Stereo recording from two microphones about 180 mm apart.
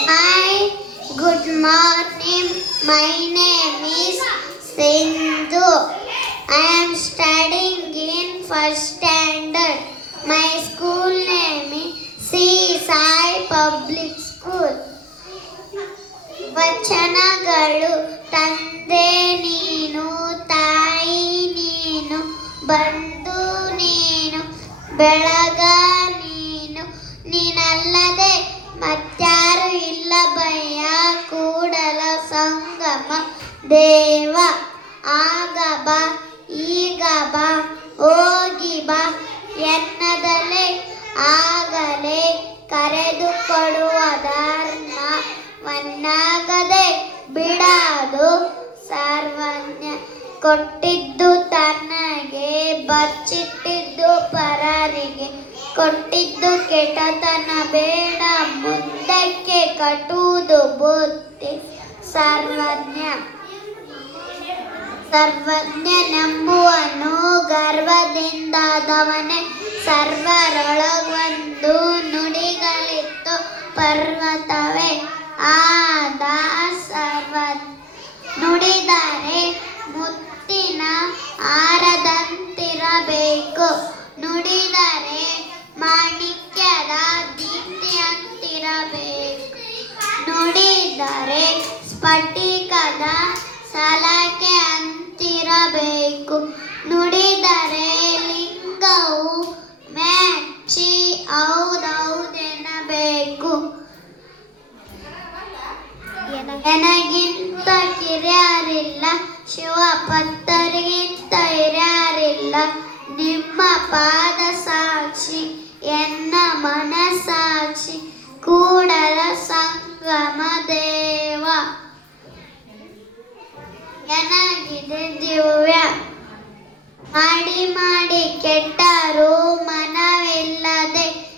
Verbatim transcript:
Hi, good morning. My name is Sindhu. I am studying in first standard. My school name is C. Sai Public School. ವಚನಗಳು ತಂದೆ ನೀನು, ತಾಯಿ ನೀನು, ಬಂಧು ನೀನು, ಬೆಳಗ ನೀನು, ನೀನಲ್ಲದೆ ಮತ್ಯಾರು ಇಲ್ಲ ಭಯ, ಕೂಡಲ ಸಂಗಮ ದೇವ. ಆಗ ಬಾ ಈಗ ಬಾ ಹೋಗಿ ಬಾ ಎನ್ನದಲೇ ಆಗಲೇ ಕರೆದು ಕೊಡುವ ಧರ್ಮ ವನ್ನಾಗದೆ ಬಿಡದು ಸರ್ವಜ್ಞ. ಕೊಟ್ಟಿದ್ದು ತನಗೆ ಬಚ್ಚಿಟ್ಟಿದ್ದು ಪರರಿಗೆ, ಕೊಟ್ಟಿದ್ದು ಕೆಟ್ಟತನ ಬೇಡ ಮುಂದಕ್ಕೆ ಕಟ್ಟುವುದು ಬುದ್ಧಿ ಸರ್ವಜ್ಞ. ಸರ್ವಜ್ಞನೆಂಬುವನು ಗರ್ವದಿಂದಾದವನೇ, ಸರ್ವರೊಳಗೊಂದು ನುಡಿಗಳಿತ್ತು ಪರ್ವತವೇ ಆದ ಸರ್ವಜ್ಞ. ನುಡಿದರೆ ಮುತ್ತಿನ ಹಾರದಂತಿರಬೇಕು, ನುಡಿದರೆ ಮಾಣಿಕ್ಯದ ದೀಪ್ತಿಯಂತಿರಬೇಕು, ನುಡಿದರೆ ಸ್ಫಟಿಕದ ಸಲಾಕೆ ಅಂತಿರಬೇಕು, ನುಡಿದರೆ ಲಿಂಗವು ಮೆಚ್ಚಿ ಹೌದೌದೆನ್ನಬೇಕು. ನನಗಿಂತ ಕಿರ್ಯಾರಿಲ್ಲ, ಶಿವಪತ್ತರಿಗಿಂತ ಹಿರಿಯಾರಿಲ್ಲ, ನಿಮ್ಮ ಪಾದ ಸಾಕ್ಷಿ ಎನ್ನ ಮನಸಾಕ್ಷಿ ಕೂಡಲ ಸಂಗಮ ದೇವ. ನನಗಿದೆ ದಿವ್ಯ ಮಾಡಿ ಮಾಡಿ ಕೆಟ್ಟರು ಮನವಿಲ್ಲದೆ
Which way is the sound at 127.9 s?
5° left (ahead or behind).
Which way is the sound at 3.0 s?
15° right (ahead or behind).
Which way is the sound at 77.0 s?
10° left (ahead or behind).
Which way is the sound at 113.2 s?
10° left (ahead or behind).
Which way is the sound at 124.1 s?
5° left (ahead or behind).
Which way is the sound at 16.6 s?
5° left (ahead or behind).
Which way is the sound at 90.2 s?
10° left (ahead or behind).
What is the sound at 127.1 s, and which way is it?
A child's voice, 5° left (ahead or behind).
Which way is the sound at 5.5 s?
5° left (ahead or behind).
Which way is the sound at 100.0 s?
5° left (ahead or behind).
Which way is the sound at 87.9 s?
5° left (ahead or behind).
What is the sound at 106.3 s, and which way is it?
Child singing, 5° left (ahead or behind).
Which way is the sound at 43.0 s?
10° left (ahead or behind).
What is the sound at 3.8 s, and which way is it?
Child singing, centre (ahead or behind).